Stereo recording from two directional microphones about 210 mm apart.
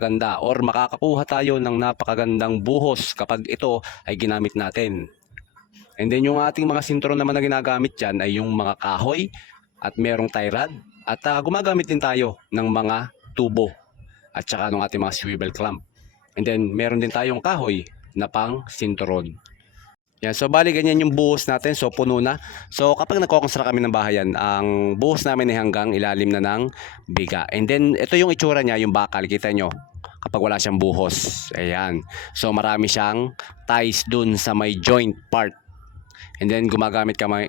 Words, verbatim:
napakaganda or makakakuha tayo ng napakagandang buhos kapag ito ay ginamit natin. And then yung ating mga sintron naman na ginagamit dyan ay yung mga kahoy at merong tie rod. At uh, gumagamit din tayo ng mga tubo at saka ng ating mga swivel clamp. And then meron din tayong kahoy na pang sintron. Yan, so bali ganyan yung buhos natin, so puno na. So kapag nagko-construct kami ng bahayan, ang buhos namin ay hanggang ilalim na ng biga. And then ito yung itsura niya, yung bakal, kita nyo kapag wala siyang buhos. Ayan, so marami siyang ties dun sa may joint part. And then gumagamit kami,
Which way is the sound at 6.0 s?
40° left (ahead or behind).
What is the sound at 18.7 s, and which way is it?
Speech, 35° left (ahead or behind).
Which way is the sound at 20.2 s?
40° left (ahead or behind).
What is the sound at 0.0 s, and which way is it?
Speech, 40° left (ahead or behind).